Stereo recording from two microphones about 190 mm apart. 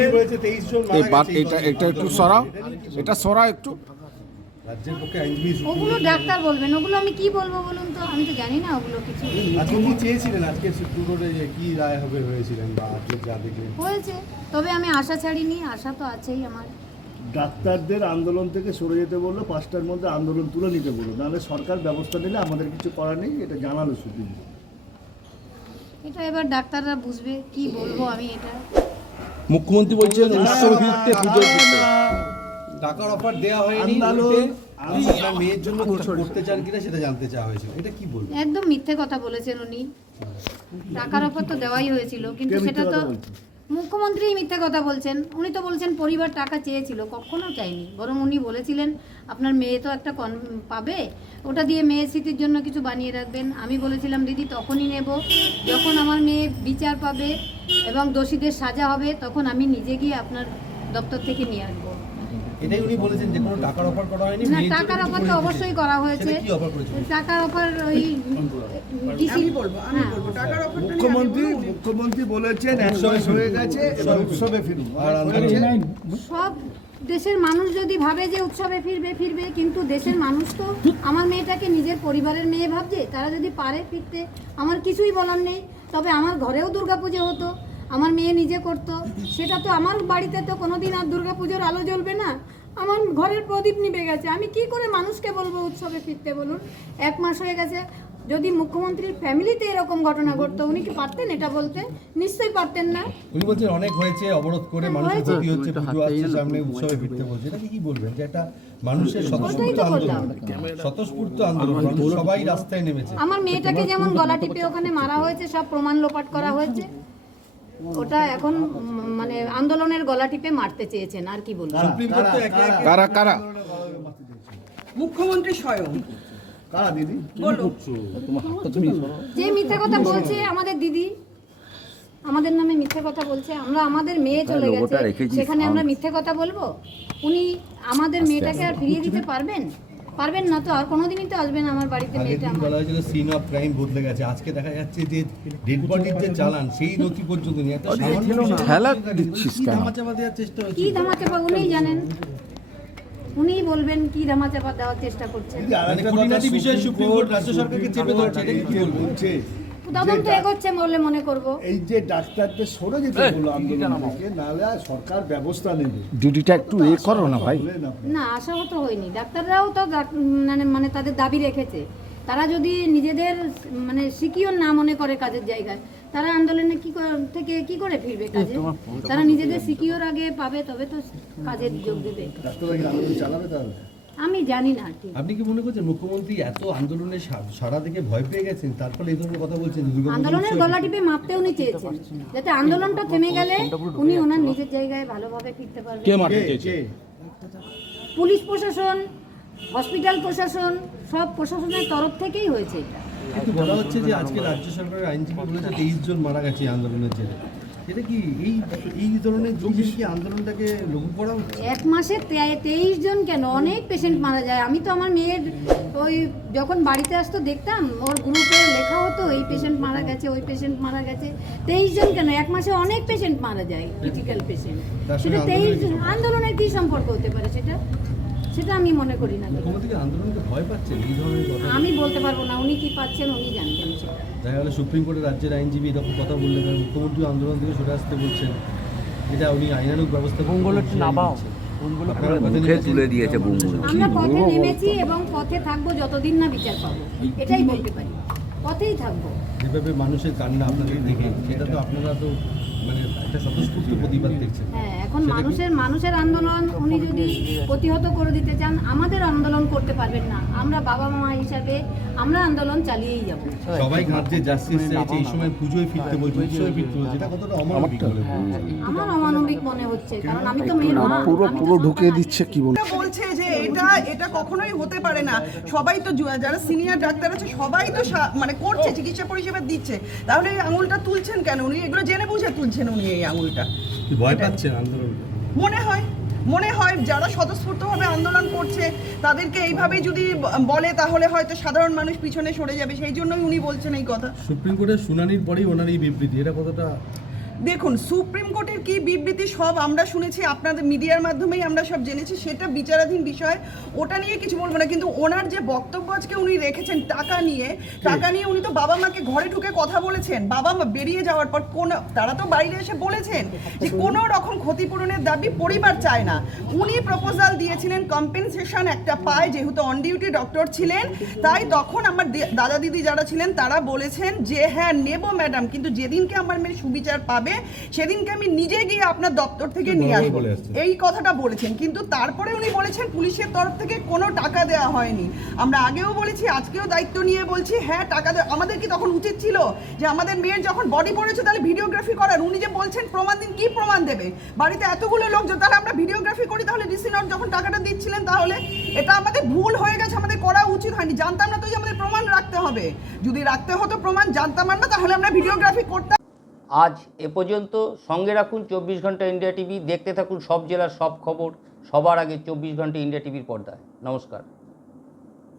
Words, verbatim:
এটা এটা একটু সরাও, এটা সরা একটু। রাজ্যের পক্ষে আইনজীবী ওগুলো ডাক্তার বলবেন, ওগুলো আমি কি বলবো বলুন তো, আমি তো জানি না ওগুলো কিছু। আজকে কি চেয়েছিলেন, আজকে সুপ্রিম কোর্টে যে কি রায় হবে হয়েছিলেন বা আজকে যা দেখলেন হয়েছে, তবে আমি আশা ছাড়িনি, আশা তো আছেই আমার। ডাক্তারদের আন্দোলন থেকে সরে যেতে বললো, পাঁচটার মধ্যে আন্দোলন তুলে নিতে বললো, নাহলে সরকার ব্যবস্থা নিলে আমাদের কিছু করার নেই, এটা জানালো সুপ্রিম কোর্ট। এটা এবার ডাক্তাররা বুঝবে, কি বলবো আমি। এটা মুখ্যমন্ত্রী বলছেন উৎসব ভিত্তিতে পুজো করতে টাকার অফার দেওয়া হয়নি, আপনার মেয়ের জন্য করতে চান কিনা সেটা জানতে চাওয়া হয়েছিল, এটা কি বলবেন? একদম মিথ্যে কথা বলেছেন উনি, টাকার অফার তো দেওয়াই হয়েছিল, কিন্তু সেটা তো মুখ্যমন্ত্রী মিথ্যে কথা বলছেন। উনি তো বলছেন পরিবার টাকা চেয়েছিল, কখনো চাইনি, বরং উনি বলেছিলেন আপনার মেয়ে তো একটা পাবে, ওটা দিয়ে মেয়ের স্মৃতির জন্য কিছু বানিয়ে রাখবেন। আমি বলেছিলাম দিদি তখনই নেব যখন আমার মেয়ে বিচার পাবে এবং দোষীদের সাজা হবে, তখন আমি নিজে গিয়ে আপনার দপ্তর থেকে নিয়ে আসবো। এটাই উনি বলেছেন যে কোনো টাকার অফার করা হয়নি। না, টাকার অফার তো অবশ্যই করা হয়েছে। কি অফার করেছেন? টাকার অফার ওই ডিসি বলবো, আমি বলবো টাকার অফারটা মুখ্যমন্ত্রী মুখ্যমন্ত্রী বলেছেন একশো হয়ে গেছে, উৎসবে ফিরুন। আর সব দেশের মানুষ যদি ভাবে যে উৎসবে ফিরবে ফিরবে, কিন্তু দেশের মানুষ তো আমার মেয়েটাকে নিজের পরিবারের মেয়ে ভাবছে, তারা যদি পারে ফিরতে আমার কিছুই বলার নেই। তবে আমার ঘরেও দুর্গাপুজো হতো, আমার মেয়ে নিজে করতো, সেটা তো আমার বাড়িতে তো কোনোদিন আর দুর্গাপুজোর আলো জ্বলবে না, আমার ঘরের প্রদীপ নিভে গেছে। আমি কি করে মানুষকে বলবো উৎসবে ফিরতে বলুন? এক মাস হয়ে গেছে। যদি মুখ্যমন্ত্রীর ফ্যামিলিতে এরকম ঘটনা ঘটতো, উনি কি পারতেন এটা বলতে? নিশ্চয়ই পারতেন না। উনি বলছেন অনেক হয়েছে, অবরোধ করে মানুষের ক্ষতি হচ্ছে, পুজো আসছে সামনে, উৎসবে ফিরতে বলছে, এটা কি বলবেন? যে একটা মানুষের স্বতঃস্ফূর্ত আন্দোলন, স্বতঃস্ফূর্ত আন্দোলন, সবাই রাস্তায় নেমেছে। আমার মেয়েটাকে যেমন গলা টিপে ওখানে মারা হয়েছে, সব প্রমাণ লোপাট করা হয়েছে, ওটা এখন মানে আন্দোলনের গলা টিপে মারতে চেয়েছেন, আর কি বলবো? কারা কারা? মুখ্যমন্ত্রী স্বয়ং। কারা দিদি? বলো। যে মিথ্যা কথা বলছে আমাদের দিদি, আমাদের নামে মিথ্যে কথা বলছে, আমরা আমাদের মেয়ে চলে গেছে সেখানে আমরা মিথ্যে কথা বলবো? উনি আমাদের মেয়েটাকে আর ফিরিয়ে দিতে পারবেন? পারবেন না তো, আর কোনোদিনই তো আসবেন আমার বাড়িতে মেয়েটা। আমার বলা হয়েছিল সিন অফ ক্রাইম বদলে গেছে, আজকে দেখা যাচ্ছে যে ডেড বডির যে চালান সেই নথি পর্যন্ত নিয়ে একটা সামান্য খেলা দিচ্ছিস, ধামাচাপা দেওয়ার চেষ্টা হচ্ছে। কি ধামাচাপা উনিই জানেন, উনিই বলবেন কি ধামাচাপা দেওয়ার চেষ্টা করছেন। মানে খুঁটিনাটি বিষয় সুপ্রিম কোর্ট রাজ্য সরকারকে চেপে ধরছে, এটা কি বলছে? তদন্ত এগোচ্ছে বলে মনে করব। এই যে ডাক্তারদের সরে যেতে বলল আন্দোলন থেকে, নালে সরকার ব্যবস্থা নেবে। ডিউটিটা একটু এ করো না ভাই। না, আশাহত হয়নি, ডাক্তাররাও তো মানে মানে তাদের দাবি রেখেছে। তারা যদি নিজেদের মানে সিকিউর না মনে করে কাজের জায়গায়, তারা আন্দোলনে কি থেকে কি করে ফিরবে কাজে? তারা নিজেদের সিকিউর আগে পাবে, তবে তো কাজের যোগ দেবে। ডাক্তাররা কি আন্দোলন চালাবে তাহলে? আমি জানি না। ঠিক, আপনি কি মনে করছেন মুখ্যমন্ত্রী এত আন্দোলনের সারা থেকে ভয় পেয়ে গেছেন, তারপরে এই ধরনের কথা বলছেন? আন্দোলনের গলা টিপে মাপতে উনি চেয়েছেন, যাতে আন্দোলনটা থেমে গেলে উনি ওনার নিজের জায়গায় ভালোভাবে ফিরতে পারবেন। কে মারতে চেয়েছে? পুলিশ প্রশাসন, হসপিটাল প্রশাসন, সব প্রশাসনের তরফ থেকেই হয়েছে এটা। বলা হচ্ছে যে আজকে রাজ্য সরকারের আইনজীবী বলেছে তেইশ জন মারা গেছে আন্দোলনের জেরে। এটা কি এই এই ধরনের জিনিস কি আন্দোলনটাকে লঘু করা হচ্ছে? এক মাসে তেইশ জন কেন, অনেক পেশেন্ট মারা যায়। আমি তো আমার মেয়ের ওই যখন বাড়িতে আসতো দেখতাম ওর গ্রুপে লেখা হতো এই পেশেন্ট মারা গেছে, ওই পেশেন্ট মারা গেছে। তেইশ জন কেন, এক মাসে অনেক পেশেন্ট মারা যায়, ক্রিটিক্যাল পেশেন্ট। সেটা তেইশ জন আন্দোলনের কি সম্পর্ক হতে পারে সেটা সেটা আমি মনে করি না। আন্দোলনকে ভয় পাচ্ছেন এই ধরনের কথা আমি বলতে পারবো না, উনি কি পাচ্ছেন উনি জানতেন। সেটা দেখা গেল সুপ্রিম কোর্টের রাজ্যের আইনজীবী এরকম কথা বললেন, মুখ্যমন্ত্রী আন্দোলন থেকে সরে আসতে বলছেন, এটা উনি আইনানুগ ব্যবস্থা তুলে দিয়েছে। আমরা পথে নেমেছি এবং পথে থাকবো যতদিন না বিচার পাবো, এটাই বলতে পারি। পথেই থাকবো। যেভাবে মানুষের কান্না আপনাদের দেখে, সেটা তো আপনারা তো মানে একটা স্বতঃস্ফূর্ত প্রতিবাদ দেখছেন। হ্যাঁ, এখন মানুষের মানুষের আন্দোলন উনি যদি প্রতিহত করে দিতে চান, আমাদের আন্দোলন করতে পারবেন না। আমরা বাবা মা হিসাবে আমরা আন্দোলন চালিয়েই যাব। সবাই ঘাটছে জাস্টিস চাইছে, এই সময় পুজোয় ফিরতে বলছে, উৎসবে ফিরতে বলছে, এটা কতটা অমানবিক বলে আমার অমানবিক মনে হচ্ছে। কারণ আমি তো মেয়ে মা, পুরো পুরো ঢুকিয়ে দিচ্ছে। কি বলছে যে এটা এটা কখনোই হতে পারে না। সবাই তো যারা সিনিয়র ডাক্তার আছে সবাই তো মানে করছে, চিকিৎসা পরিষেবা দিচ্ছে, তাহলে এই আঙুলটা তুলছেন কেন? উনি এগুলো জেনে বুঝে তুলছেন উনি এই আঙুলটা। কি ভয় পাচ্ছেন আন্দোলন? মনে হয় মনে হয় যারা স্বতঃস্ফূর্তভাবে আন্দোলন করছে তাদেরকে এইভাবে যদি বলে তাহলে হয়তো সাধারণ মানুষ পিছনে সরে যাবে, সেই জন্যই উনি বলছেন এই কথা। সুপ্রিম কোর্টের শুনানির পরেই ওনার এই বিবৃতি, এটা কতটা? দেখুন, সুপ্রিম কোর্টের কি বিবৃতি সব আমরা শুনেছি, আপনাদের মিডিয়ার মাধ্যমেই আমরা সব জেনেছি, সেটা বিচারাধীন বিষয়, ওটা নিয়ে কিছু বলবো না। কিন্তু ওনার যে বক্তব্য আজকে উনি রেখেছেন টাকা নিয়ে, টাকা নিয়ে উনি তো বাবা মাকে ঘরে ঢুকে কথা বলেছেন। বাবা মা বেরিয়ে যাওয়ার পর কোন তারা তো বাইরে এসে বলেছেন যে কোনো রকম ক্ষতিপূরণের দাবি পরিবার চায় না। উনি প্রপোজাল দিয়েছিলেন কম্পেনসেশন একটা পায়, যেহেতু অন ডিউটি ডক্টর ছিলেন, তাই তখন আমার দাদা দিদি যারা ছিলেন তারা বলেছেন যে হ্যাঁ নেব ম্যাডাম, কিন্তু যেদিনকে আমার মেয়ে সুবিচার পাবে সেদিনকে আমি নিজে গিয়ে আপনার দপ্তর থেকে নিয়ে আসবো, এই কথাটা বলেছেন। কিন্তু তারপরে উনি বলেছেন পুলিশের তরফ থেকে কোনো টাকা দেওয়া হয়নি। আমরা আগেও বলেছি, আজকেও দায়িত্ব নিয়ে বলছি, হ্যাঁ টাকা দেওয়া আমাদের কি তখন উচিত ছিল যে আমাদের মেয়ের যখন বডি পড়েছে তাহলে ভিডিওগ্রাফি করার? উনি যে বলছেন প্রমাণ দিন, কি প্রমাণ দেবে? বাড়িতে এতগুলো লোকজন, তাহলে আমরা ভিডিওগ্রাফি করি, তাহলে ডিসি নট যখন টাকাটা দিচ্ছিলেন, তাহলে এটা আমাদের ভুল হয়ে গেছে, আমাদের করা উচিত হয়নি। জানতাম না তো যে আমাদের প্রমাণ রাখতে হবে, যদি রাখতে হতো প্রমাণ জানতাম না তাহলে আমরা ভিডিওগ্রাফি করতাম। আজ এ পর্যন্ত। সঙ্গে রাখুন চব্বিশ ঘন্টা ইন্ডিয়া টিভি, দেখতে থাকুন সব জেলার সব খবর সবার আগে চব্বিশ ঘন্টা ইন্ডিয়া টিভির পর্দায়। নমস্কার।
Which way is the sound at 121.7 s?
40° left (ahead or behind).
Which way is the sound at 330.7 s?
10° left (ahead or behind).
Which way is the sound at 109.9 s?
5° left (ahead or behind).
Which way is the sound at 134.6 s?
15° right (ahead or behind).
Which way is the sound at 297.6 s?
10° left (ahead or behind).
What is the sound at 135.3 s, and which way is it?
A woman's voice, 5° left (ahead or behind).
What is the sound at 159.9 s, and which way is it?
A woman's voice, 5° left (ahead or behind).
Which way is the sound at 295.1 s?
55° left (ahead or behind).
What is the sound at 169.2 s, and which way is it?
A woman's voice, 10° left (ahead or behind).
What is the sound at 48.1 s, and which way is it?
A woman's voice, 5° left (ahead or behind).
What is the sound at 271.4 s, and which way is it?
Speech, 40° right (ahead or behind).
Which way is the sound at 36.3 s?
40° left (ahead or behind).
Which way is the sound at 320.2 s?
5° left (ahead or behind).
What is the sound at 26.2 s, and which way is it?
Speech, centre (ahead or behind).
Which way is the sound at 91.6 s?
15° left (ahead or behind).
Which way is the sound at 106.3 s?
45° left (ahead or behind).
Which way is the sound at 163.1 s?
10° left (ahead or behind).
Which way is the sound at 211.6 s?
15° left (ahead or behind).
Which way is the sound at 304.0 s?
10° left (ahead or behind).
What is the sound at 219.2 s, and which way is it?
A woman's voice, 20° left (ahead or behind).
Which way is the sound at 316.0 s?
10° left (ahead or behind).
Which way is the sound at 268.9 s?
10° left (ahead or behind).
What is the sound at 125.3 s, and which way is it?
A woman's voice, centre (ahead or behind).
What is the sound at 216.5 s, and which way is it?
A woman's voice, 15° left (ahead or behind).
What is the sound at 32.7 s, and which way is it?
A man's voice, 40° left (ahead or behind).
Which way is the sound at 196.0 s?
35° left (ahead or behind).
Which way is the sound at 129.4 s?
20° left (ahead or behind).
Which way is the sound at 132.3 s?
10° left (ahead or behind).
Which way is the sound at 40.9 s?
5° left (ahead or behind).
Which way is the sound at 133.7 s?
25° left (ahead or behind).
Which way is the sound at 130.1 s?
Centre (ahead or behind).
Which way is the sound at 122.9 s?
45° right (ahead or behind).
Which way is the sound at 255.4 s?
5° left (ahead or behind).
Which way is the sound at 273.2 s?
10° left (ahead or behind).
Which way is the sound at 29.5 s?
45° left (ahead or behind).